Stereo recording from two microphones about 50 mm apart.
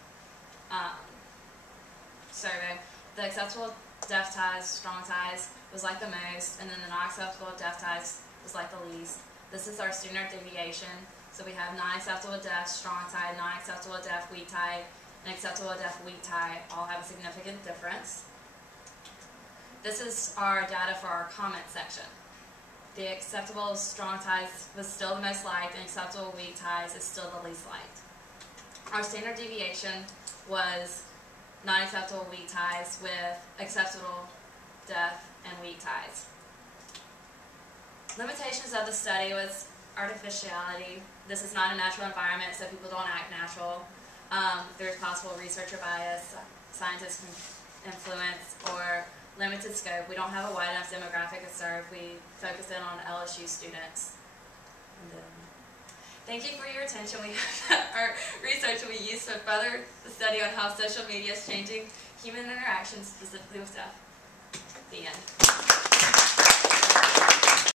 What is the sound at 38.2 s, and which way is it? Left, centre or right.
A woman's voice, centre.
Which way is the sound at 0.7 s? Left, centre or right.
Centre.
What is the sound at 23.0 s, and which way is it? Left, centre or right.
A woman's voice, centre.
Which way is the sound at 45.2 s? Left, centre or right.
Centre.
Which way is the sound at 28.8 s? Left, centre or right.
Centre.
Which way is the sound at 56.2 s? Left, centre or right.
Centre.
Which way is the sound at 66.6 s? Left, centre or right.
Left.